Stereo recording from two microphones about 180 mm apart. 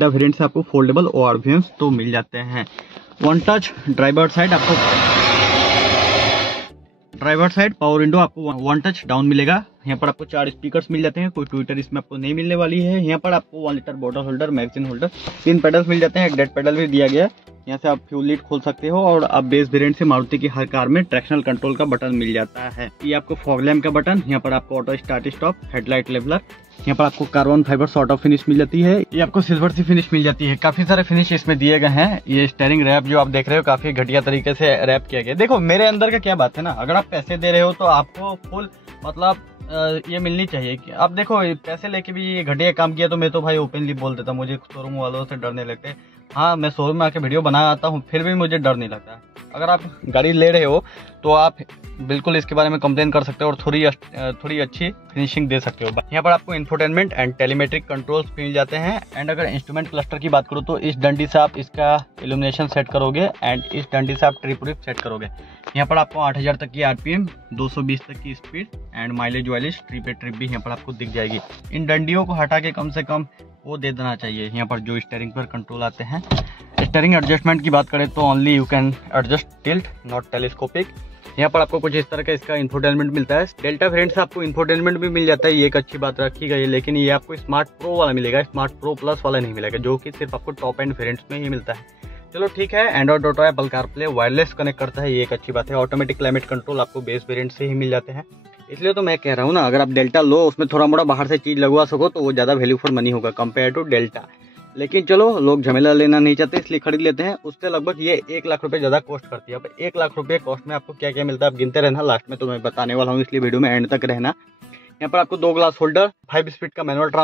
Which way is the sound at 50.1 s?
30° left (ahead or behind).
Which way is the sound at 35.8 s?
35° left (ahead or behind).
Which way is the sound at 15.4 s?
15° right (ahead or behind).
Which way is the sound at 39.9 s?
15° left (ahead or behind).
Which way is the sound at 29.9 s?
15° left (ahead or behind).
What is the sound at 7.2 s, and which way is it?
Speech, centre (ahead or behind).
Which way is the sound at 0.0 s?
20° right (ahead or behind).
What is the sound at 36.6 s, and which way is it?
Speech, 15° left (ahead or behind).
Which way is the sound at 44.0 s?
Centre (ahead or behind).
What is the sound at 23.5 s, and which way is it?
Speech, centre (ahead or behind).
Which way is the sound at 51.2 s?
5° right (ahead or behind).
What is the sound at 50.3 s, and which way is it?
A man's voice, 15° left (ahead or behind).